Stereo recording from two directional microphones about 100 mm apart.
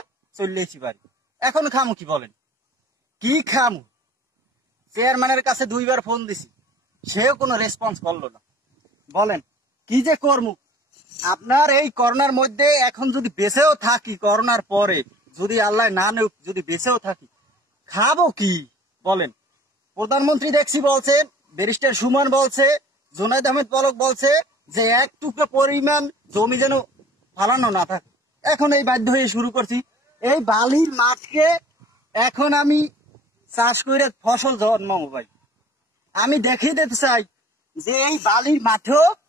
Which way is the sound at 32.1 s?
40° right (ahead or behind).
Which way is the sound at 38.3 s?
30° right (ahead or behind).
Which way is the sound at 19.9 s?
35° right (ahead or behind).